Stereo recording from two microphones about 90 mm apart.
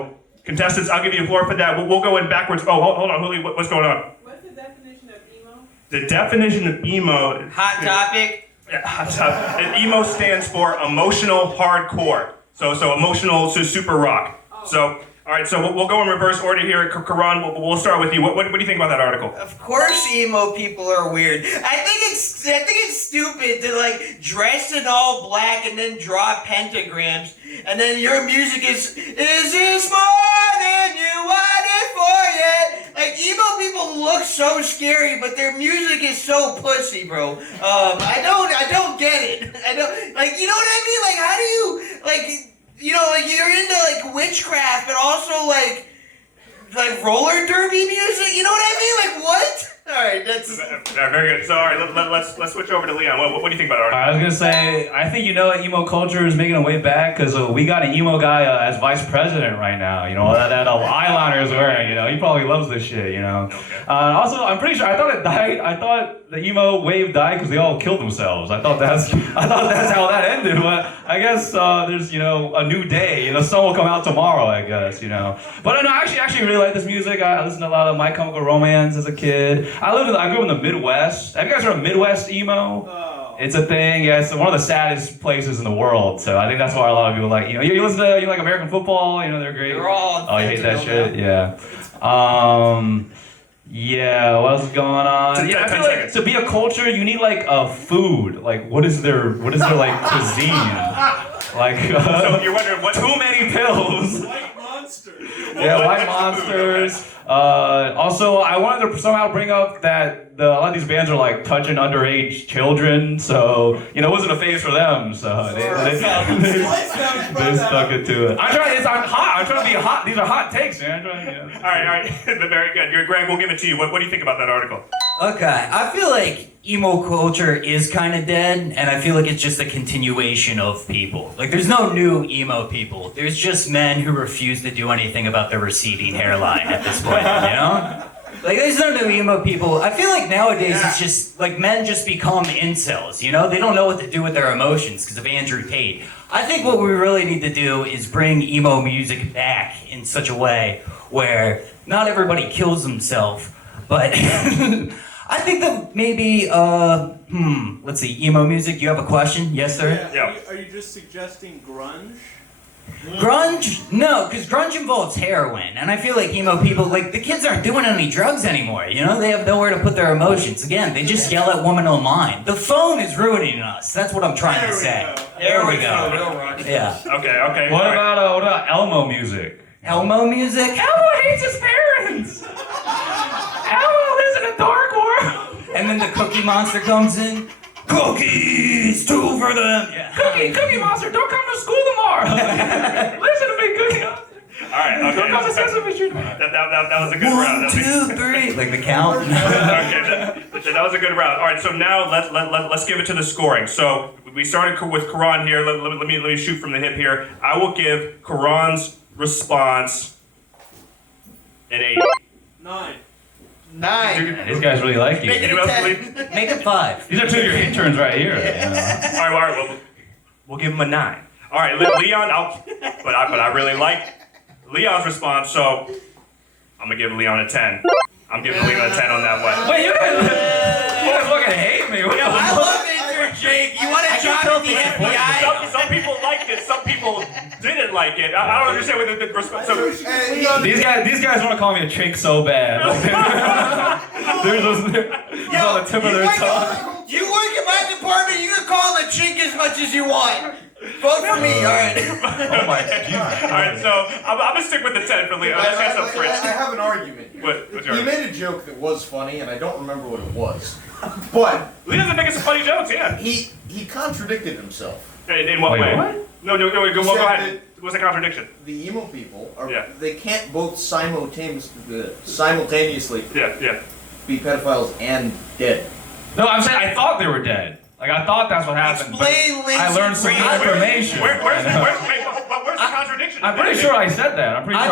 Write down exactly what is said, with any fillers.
Contestants, I'll give you a floor for that. We'll, we'll go in backwards. Oh, hold, hold on, Julio, what, what's going on? What's the definition of emo? The definition of emo... Hot topic? Yeah, hot topic. Emo stands for emotional hardcore. So, so emotional, so super rock. Oh. So, all right, so we'll, we'll go in reverse order here. Karan, we'll, we'll start with you. What, what, what do you think about that article? Of course emo people are weird. I think it's I think it's stupid to like dress in all black and then draw pentagrams, and then your music is, is this more than you wanted for yet? Like, emo people look so scary, but their music is so pussy, bro. Um, I don't, I don't get it. I don't, like, you know what I mean? Like, how do you, like, you know, like, you're into, like, witchcraft, but also, like, like, roller derby music? You know what I mean? Like, what? All right, that's... Yeah, very good. So, all right, let, let, let's let's switch over to Leon. What, what do you think about art? I was going to say, I think, you know, emo culture is making a way back, because uh, we got an emo guy uh, as vice president right now. You know, that, that uh, eyeliner is wearing, you know. He probably loves this shit, you know. Okay. Uh, also, I'm pretty sure, I thought it died, I thought the emo wave died because they all killed themselves. I thought that's I thought that's how that ended, but I guess uh, there's, you know, a new day. You know, sun will come out tomorrow, I guess, you know. But no, I actually, actually really like this music. I listened to a lot of My Chemical Romance as a kid. I lived in, I grew up in the Midwest. Have you guys heard of Midwest emo? Oh. It's a thing. Yeah, it's one of the saddest places in the world. So I think that's why a lot of people like, you know, you listen to, you like American football, you know, they're great. They're all oh, you hate that shit? Now. Yeah. Um, yeah, what else is going on? Yeah, I feel like to be a culture, you need like a food. Like, what is their, what is their like cuisine? Like, uh, so you're wondering what? Too many pills. White monsters. Yeah, white monsters. Uh, also, I wanted to somehow bring up that the, a lot of these bands are like touching underage children, so you know it wasn't a phase for them. So they, they, they, they stuck it to it. I'm trying. It's I'm hot. I'm trying to be hot. These are hot takes, man. I'm trying, you know. All right, all right. Very good. You're Greg. We'll give it to you. What, what do you think about that article? Okay, I feel like emo culture is kind of dead, and I feel like it's just a continuation of people. Like, there's no new emo people. There's just men who refuse to do anything about their receding hairline at this point, you know? Like, there's no new emo people. I feel like nowadays yeah. it's just, like, men just become incels, you know? They don't know what to do with their emotions because of Andrew Tate. I think what we really need to do is bring emo music back in such a way where not everybody kills themselves, but... I think that maybe, uh, hmm, let's see, emo music, you have a question? Yes, sir? Yeah. yeah. Are, you, are you just suggesting grunge? Grunge? No, because grunge involves heroin, and I feel like emo people, like, the kids aren't doing any drugs anymore, you know? They have nowhere to put their emotions. Again, they just yell at women online. The phone is ruining us. That's what I'm trying there to say. Go. There we go. Yeah. Okay, okay. What about, uh, what about Elmo music? Elmo music? Elmo hates his parents! Elmo lives in a dark world! And then the Cookie Monster comes in. Cookies, two for them! Yeah. Cookie, Cookie Monster, don't come to school tomorrow! Listen to me, Cookie Monster! Alright, okay. Don't come to Sesame Street. That, that, that, that was a good One, round. One, two, three. Like the count. Okay, that, that was a good round. Alright, so now let, let, let, let's give it to the scoring. So, we started with Karan here. Let, let, let, me, let me shoot from the hip here. I will give Karan's response an eight. Nine. Nine. These guys really like you. Make it, a Make it five. These are two of your interns right here. Yeah. You know? All right, all right. We'll, we'll give them a nine. All right, Leon. I'll, but I, but I really like Leon's response, so I'm gonna give Leon a ten. I'm giving Leon a ten on that one. Wait, you guys, you guys fucking hate me. Yo, I love intern Jake. You want to job at the F B I? Some, some people liked it. Some people didn't like it. I, I don't understand what the, the response. So, these guys, these guys want to call me a chink so bad. There's those, they're, Yo, on the tip of their tongue. You work in my department. You can call him a chink as much as you want. Vote for me, all right. Oh my God. All right, so I'm, I'm gonna stick with the ten for Leo. Let's have some French. I have an argument here. What, what's your you argument? Made a joke that was funny, and I don't remember what it was. But Leo doesn't make some funny jokes, yeah. He he contradicted himself. In, in what Wait, way? What? No, no, no. Go, go ahead. What's the contradiction? The emo people are yeah. they can't both simultaneously simultaneously yeah yeah be pedophiles and dead. No, I'm saying I thought they were dead. Like, I thought that's what happened, Explain but I learned some new information. Where, where's, where's, where's, where's the contradiction? I'm pretty sure I said that. I'm pretty sure.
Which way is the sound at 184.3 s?
25° left (ahead or behind).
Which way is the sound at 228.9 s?
20° left (ahead or behind).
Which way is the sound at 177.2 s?
25° left (ahead or behind).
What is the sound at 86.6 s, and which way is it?
A man's voice, 25° left (ahead or behind).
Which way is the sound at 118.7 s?
25° left (ahead or behind).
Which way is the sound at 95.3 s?
25° left (ahead or behind).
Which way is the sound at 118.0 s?
25° left (ahead or behind).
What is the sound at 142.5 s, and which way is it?
Speech, 25° left (ahead or behind).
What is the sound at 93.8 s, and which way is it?
A man's voice, 25° left (ahead or behind).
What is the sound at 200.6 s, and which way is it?
A man's voice, 15° left (ahead or behind).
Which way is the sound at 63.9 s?
25° left (ahead or behind).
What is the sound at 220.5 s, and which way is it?
A man's voice, 20° left (ahead or behind).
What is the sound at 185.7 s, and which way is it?
Speech, 25° left (ahead or behind).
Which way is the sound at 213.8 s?
20° left (ahead or behind).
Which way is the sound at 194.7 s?
25° left (ahead or behind).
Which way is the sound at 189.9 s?
25° left (ahead or behind).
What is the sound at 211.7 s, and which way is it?
Speech, 20° left (ahead or behind).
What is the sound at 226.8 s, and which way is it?
A man's voice, 20° left (ahead or behind).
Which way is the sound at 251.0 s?
15° left (ahead or behind).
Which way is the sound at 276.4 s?
20° left (ahead or behind).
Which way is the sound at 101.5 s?
25° left (ahead or behind).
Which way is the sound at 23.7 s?
25° left (ahead or behind).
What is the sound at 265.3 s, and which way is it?
A man's voice, 20° left (ahead or behind).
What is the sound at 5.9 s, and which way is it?
A man's voice, 25° left (ahead or behind).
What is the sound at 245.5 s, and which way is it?
A man's voice, 20° left (ahead or behind).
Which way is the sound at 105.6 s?
25° left (ahead or behind).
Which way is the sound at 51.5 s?
25° left (ahead or behind).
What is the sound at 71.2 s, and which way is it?
A man's voice, 25° left (ahead or behind).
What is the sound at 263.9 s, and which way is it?
Speech, 15° right (ahead or behind).